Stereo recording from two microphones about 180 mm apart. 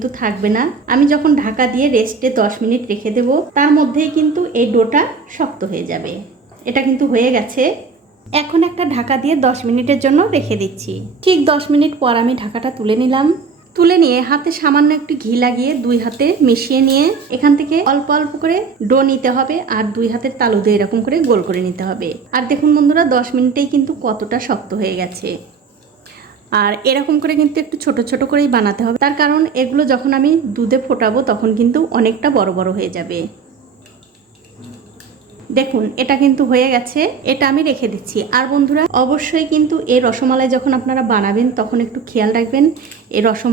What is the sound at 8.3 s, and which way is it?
A woman's voice, 35° right (ahead or behind).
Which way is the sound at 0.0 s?
50° right (ahead or behind).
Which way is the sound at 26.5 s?
60° right (ahead or behind).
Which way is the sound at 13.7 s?
60° right (ahead or behind).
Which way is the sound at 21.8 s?
55° right (ahead or behind).